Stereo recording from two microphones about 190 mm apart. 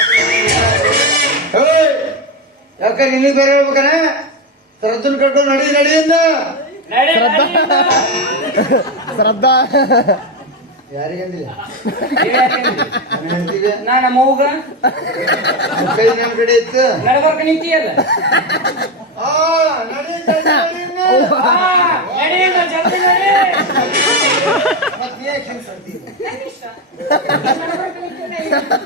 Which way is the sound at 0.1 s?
60° right (ahead or behind).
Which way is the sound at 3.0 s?
55° right (ahead or behind).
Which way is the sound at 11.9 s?
55° left (ahead or behind).